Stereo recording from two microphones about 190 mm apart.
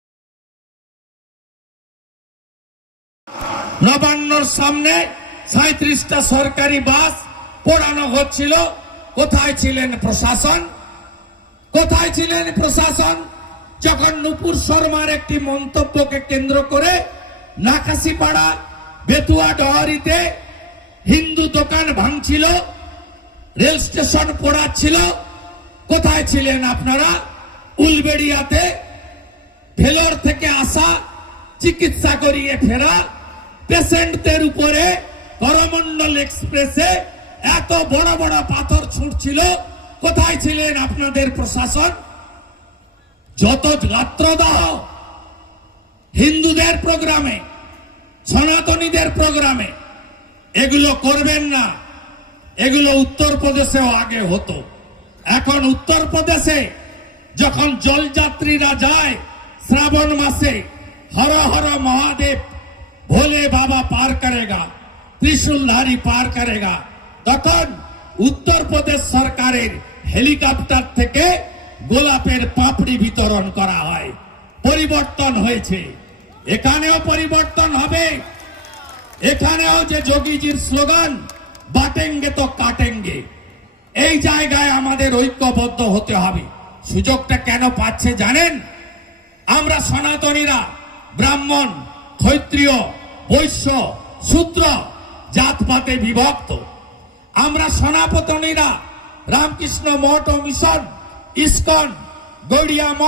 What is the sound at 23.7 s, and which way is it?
A man's voice, 45° right (ahead or behind).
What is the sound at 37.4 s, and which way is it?
A man's voice, 45° right (ahead or behind).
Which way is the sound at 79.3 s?
40° right (ahead or behind).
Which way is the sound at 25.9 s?
50° right (ahead or behind).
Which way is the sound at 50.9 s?
45° right (ahead or behind).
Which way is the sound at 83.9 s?
45° right (ahead or behind).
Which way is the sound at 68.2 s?
45° right (ahead or behind).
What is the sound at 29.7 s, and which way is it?
A man's voice, 45° right (ahead or behind).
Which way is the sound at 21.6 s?
50° right (ahead or behind).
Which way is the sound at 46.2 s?
45° right (ahead or behind).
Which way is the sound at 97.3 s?
45° right (ahead or behind).